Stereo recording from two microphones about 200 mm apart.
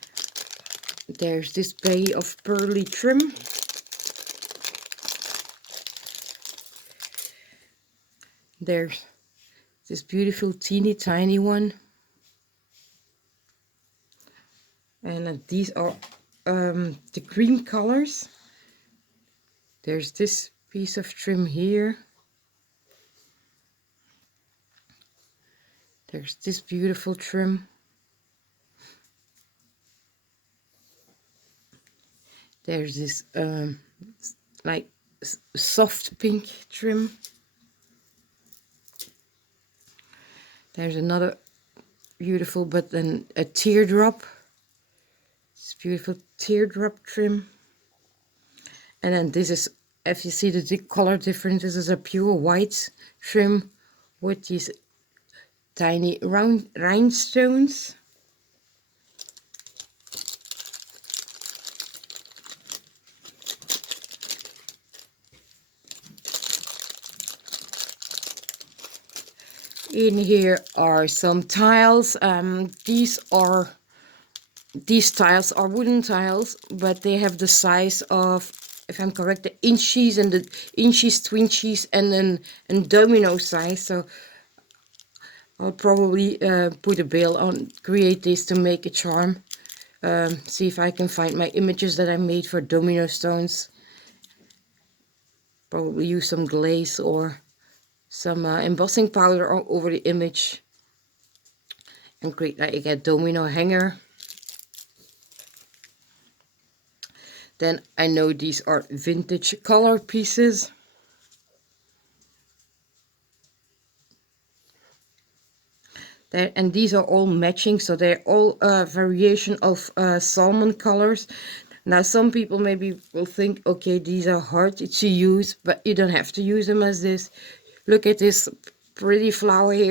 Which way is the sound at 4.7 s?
10° right (ahead or behind).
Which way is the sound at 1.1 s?
45° right (ahead or behind).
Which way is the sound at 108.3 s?
55° right (ahead or behind).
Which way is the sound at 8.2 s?
45° right (ahead or behind).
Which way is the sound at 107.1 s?
55° right (ahead or behind).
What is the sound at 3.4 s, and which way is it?
Camera, 15° right (ahead or behind).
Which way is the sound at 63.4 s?
30° right (ahead or behind).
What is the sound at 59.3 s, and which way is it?
Computer keyboard, 25° right (ahead or behind).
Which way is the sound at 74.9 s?
55° right (ahead or behind).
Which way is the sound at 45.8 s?
50° right (ahead or behind).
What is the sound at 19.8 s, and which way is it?
Speech, 50° right (ahead or behind).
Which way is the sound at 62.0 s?
25° right (ahead or behind).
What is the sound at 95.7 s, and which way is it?
Speech, 55° right (ahead or behind).